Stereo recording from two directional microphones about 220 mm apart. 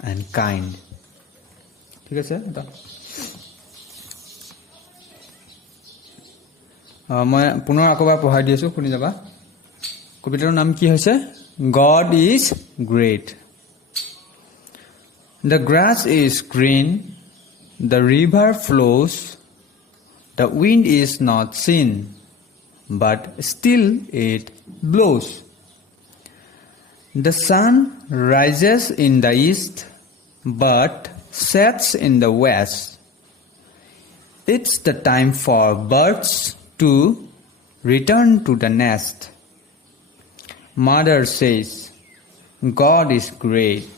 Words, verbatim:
And kind. ঠিক আছে, এটা মই পুনৰ আকৌ এবাৰ পঢ়াই দি আছোঁ, শুনি যাবা। কবিতাটোৰ নাম কি হৈছে? God is great. The grass is green, the river flows, the window is not চিন, but still it blows. The sun rises in the east, but sets in the west. It's the time for birds to return to the nest. Mother says, God is great.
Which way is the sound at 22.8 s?
40° left (ahead or behind).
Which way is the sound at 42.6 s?
40° left (ahead or behind).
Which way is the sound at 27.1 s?
40° left (ahead or behind).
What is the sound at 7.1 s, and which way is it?
A man's voice, 45° left (ahead or behind).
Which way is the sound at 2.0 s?
40° left (ahead or behind).